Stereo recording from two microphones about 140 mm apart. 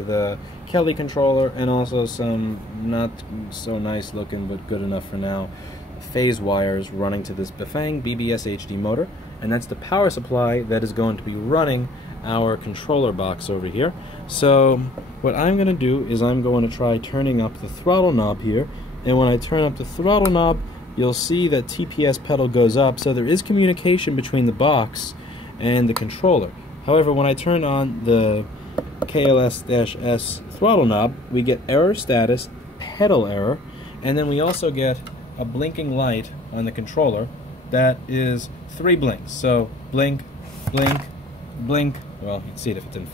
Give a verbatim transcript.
the Kelly controller, and also some not so nice looking but good enough for now phase wires running to this Bafang B B S H D motor, and that's the power supply that is going to be running our controller box over here. So what I'm going to do is I'm going to try turning up the throttle knob here, and when I turn up the throttle knob, you'll see that T P S pedal goes up, so there is communication between the box and the controller. However, when I turn on the K L S S throttle knob, we get error status, pedal error, and then we also get a blinking light on the controller that is three blinks. So blink, blink, blink. Well, you'd see it if it's in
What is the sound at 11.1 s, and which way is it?
Speech, 30° left (ahead or behind).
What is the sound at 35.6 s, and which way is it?
Speech, 60° left (ahead or behind).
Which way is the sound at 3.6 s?
35° left (ahead or behind).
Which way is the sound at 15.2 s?
60° left (ahead or behind).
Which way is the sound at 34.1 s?
45° left (ahead or behind).